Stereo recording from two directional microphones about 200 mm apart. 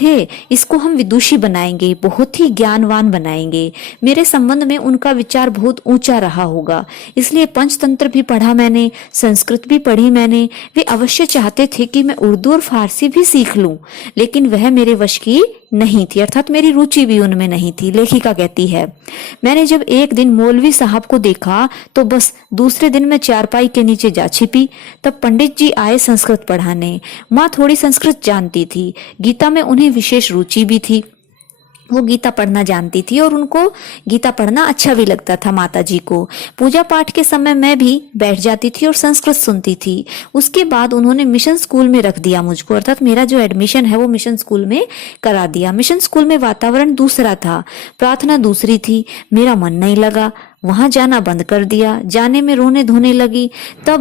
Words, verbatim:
है, इसको हम विदुषी बनाएंगे, बहुत ही ज्ञानवान बनाएंगे। मेरे संबंध में उनका विचार बहुत ऊंचा रहा होगा, इसलिए पंचतंत्र भी पढ़ा मैंने, संस्कृत भी पढ़ी मैंने। वे अवश्य चाहते थे कि मैं उर्दू और फारसी भी सीख लूं, लेकिन वह मेरे वश की नहीं थी, अर्थात मेरी रुचि भी उनमें नहीं थी। लेखिका कहती है, मैंने जब एक दिन मौलवी साहब को देखा तो बस दूसरे दिन मैं चारपाई के नीचे जा छिपी। तब पंडित जी आए संस्कृत पढ़ाने। माँ थोड़ी संस्कृत जानती थी, गीता में उन्हें विशेष रुचि भी थी, वो गीता पढ़ना जानती थी और उनको गीता पढ़ना अच्छा भी लगता था माता जी को। पूजा पाठ के समय मैं भी बैठ जाती थी और संस्कृत सुनती थी। उसके बाद उन्होंने मिशन स्कूल में रख दिया मुझको, अर्थात मेरा जो एडमिशन है वो मिशन स्कूल में करा दिया। मिशन स्कूल में वातावरण दूसरा था, प्रार्थना दूसरी थी। मेरा मन नहीं लगा, वहां जाना बंद कर दिया, जाने में रोने धोने लगी। तब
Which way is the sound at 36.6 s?
45° left (ahead or behind).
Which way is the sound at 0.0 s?
45° left (ahead or behind).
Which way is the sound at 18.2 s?
45° left (ahead or behind).